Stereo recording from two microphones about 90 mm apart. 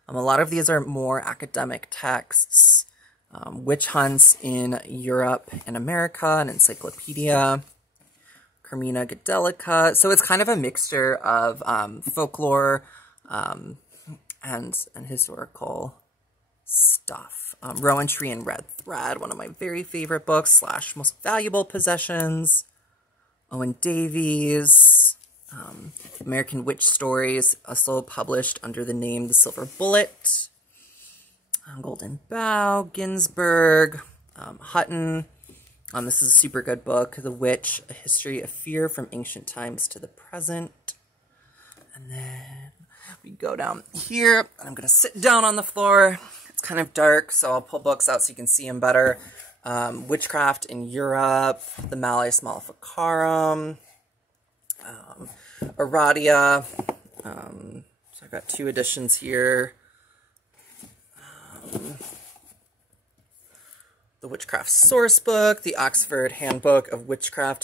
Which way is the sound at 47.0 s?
10° left (ahead or behind).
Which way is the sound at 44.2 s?
10° left (ahead or behind).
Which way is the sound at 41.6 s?
15° left (ahead or behind).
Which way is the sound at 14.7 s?
25° left (ahead or behind).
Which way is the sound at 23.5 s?
20° left (ahead or behind).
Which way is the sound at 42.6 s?
15° left (ahead or behind).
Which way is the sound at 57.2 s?
15° right (ahead or behind).